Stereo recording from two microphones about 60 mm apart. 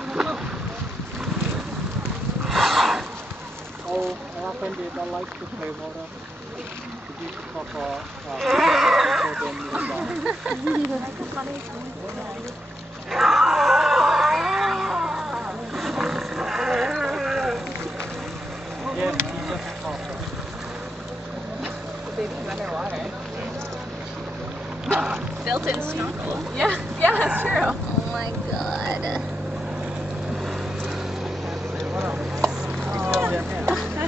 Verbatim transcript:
Oh, often they don't like to play water. They use proper uh, for them to yes, it's just proper. They live underwater. Built-in snorkel. Yeah, yeah, that's true. Oh my god. Oh.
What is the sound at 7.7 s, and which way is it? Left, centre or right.
Speech, centre.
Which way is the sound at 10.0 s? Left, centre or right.
Centre.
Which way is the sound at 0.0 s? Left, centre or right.
Centre.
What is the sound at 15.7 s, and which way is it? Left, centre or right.
Roaring cats, centre.